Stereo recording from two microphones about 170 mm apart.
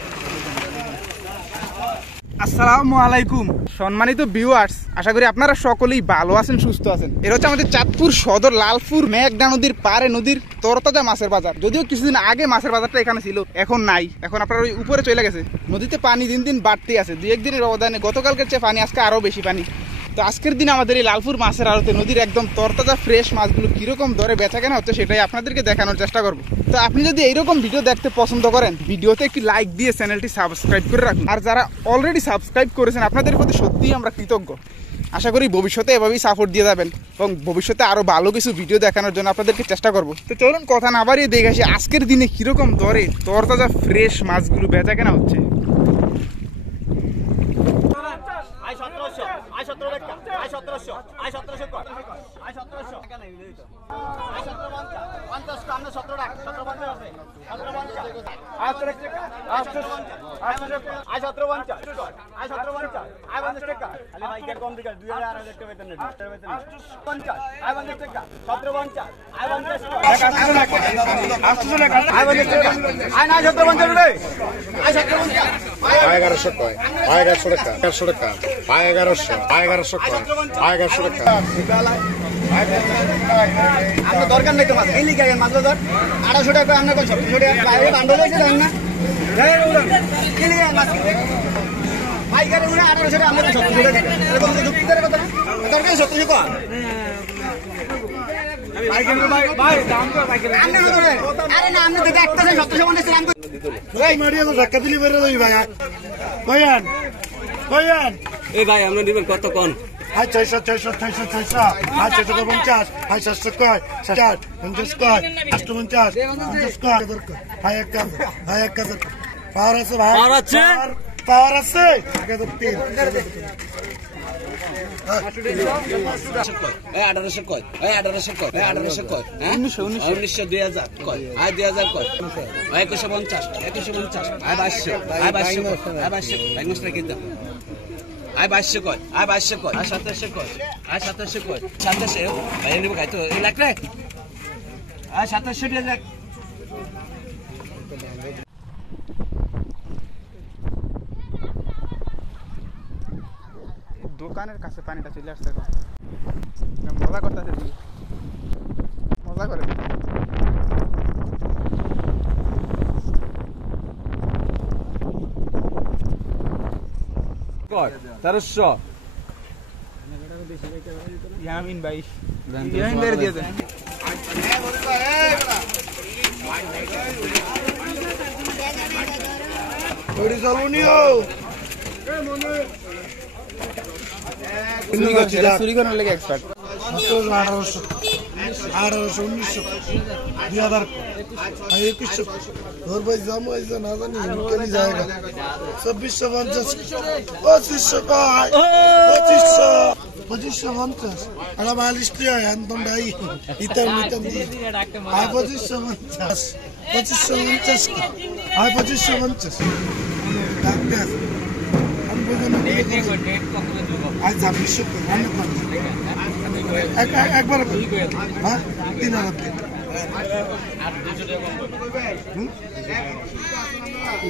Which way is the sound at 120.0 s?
40° right (ahead or behind).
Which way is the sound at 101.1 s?
75° right (ahead or behind).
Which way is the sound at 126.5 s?
75° right (ahead or behind).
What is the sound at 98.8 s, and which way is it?
Speech, 30° left (ahead or behind).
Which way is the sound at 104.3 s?
85° right.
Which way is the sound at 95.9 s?
65° right (ahead or behind).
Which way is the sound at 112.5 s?
65° right (ahead or behind).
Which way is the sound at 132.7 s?
70° right (ahead or behind).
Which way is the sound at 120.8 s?
60° right (ahead or behind).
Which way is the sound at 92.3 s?
60° right (ahead or behind).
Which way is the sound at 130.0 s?
75° right (ahead or behind).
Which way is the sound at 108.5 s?
45° right (ahead or behind).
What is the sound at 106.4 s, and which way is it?
Speech, 50° right (ahead or behind).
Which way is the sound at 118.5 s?
65° right (ahead or behind).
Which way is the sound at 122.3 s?
75° right (ahead or behind).